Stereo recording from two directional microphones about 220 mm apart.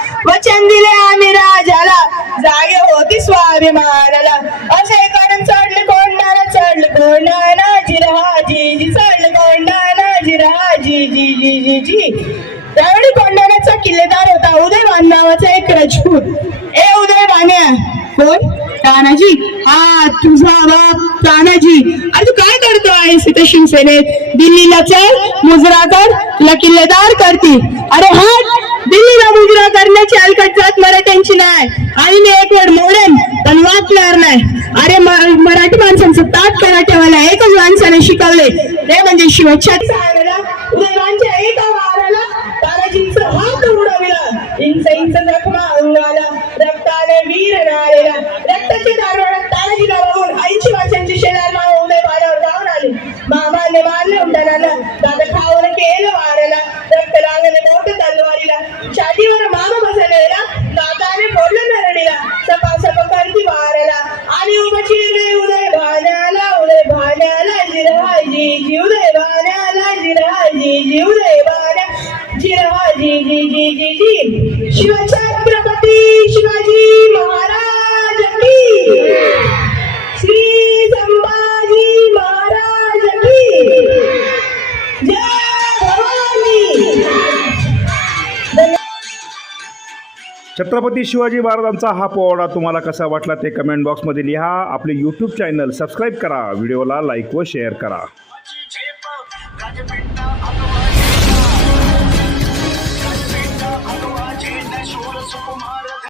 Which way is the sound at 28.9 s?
Centre (ahead or behind).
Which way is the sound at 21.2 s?
50° left (ahead or behind).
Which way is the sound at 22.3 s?
40° left (ahead or behind).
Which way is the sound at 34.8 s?
40° right (ahead or behind).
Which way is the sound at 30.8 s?
20° right (ahead or behind).